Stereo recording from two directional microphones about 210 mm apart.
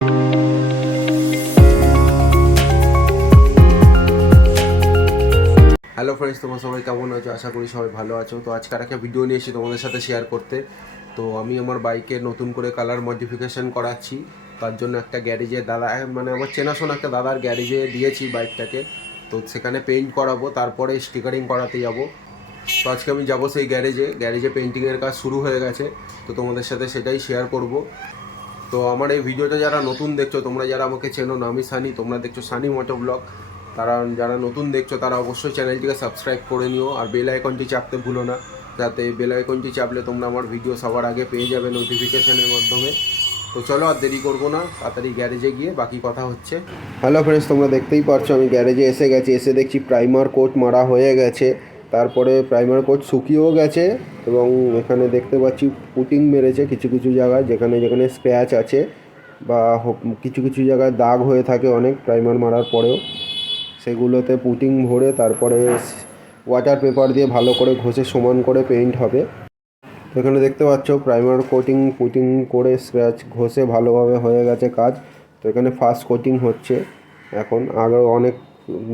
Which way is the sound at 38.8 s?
15° left (ahead or behind).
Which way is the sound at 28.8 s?
15° left (ahead or behind).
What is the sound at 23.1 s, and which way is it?
Speech, 15° left (ahead or behind).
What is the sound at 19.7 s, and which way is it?
Speech, 15° left (ahead or behind).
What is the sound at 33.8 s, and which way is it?
Speech, 15° left (ahead or behind).